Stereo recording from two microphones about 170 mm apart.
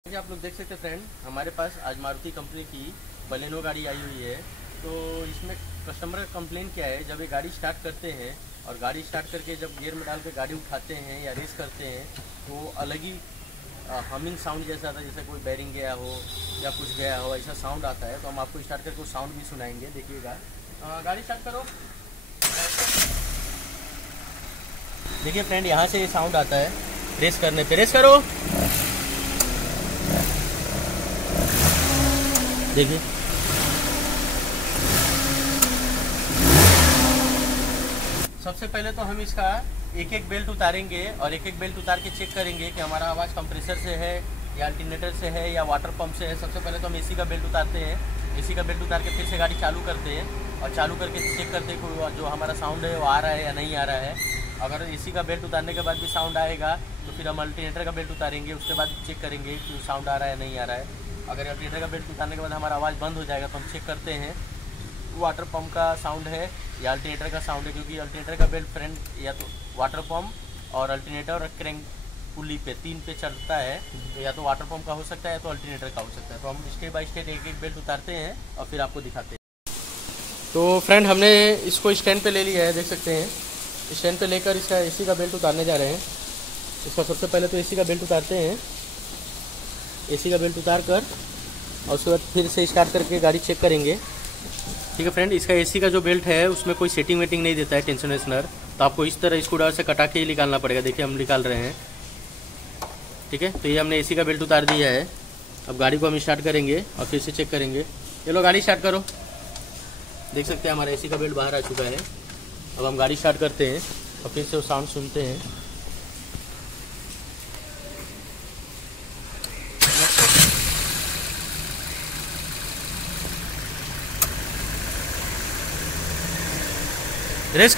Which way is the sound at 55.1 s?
10° right (ahead or behind).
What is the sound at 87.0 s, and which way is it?
Speech, 15° right (ahead or behind).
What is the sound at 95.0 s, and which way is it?
Speech, 5° left (ahead or behind).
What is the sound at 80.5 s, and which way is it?
Speech, 15° right (ahead or behind).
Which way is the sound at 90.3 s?
30° right (ahead or behind).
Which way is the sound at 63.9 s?
10° right (ahead or behind).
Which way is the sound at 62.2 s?
10° right (ahead or behind).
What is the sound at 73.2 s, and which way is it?
Speech, 10° right (ahead or behind).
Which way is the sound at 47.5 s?
15° right (ahead or behind).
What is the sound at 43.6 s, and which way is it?
Speech, 10° right (ahead or behind).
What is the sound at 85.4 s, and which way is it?
Speech, 15° right (ahead or behind).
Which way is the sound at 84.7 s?
20° right (ahead or behind).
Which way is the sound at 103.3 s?
5° left (ahead or behind).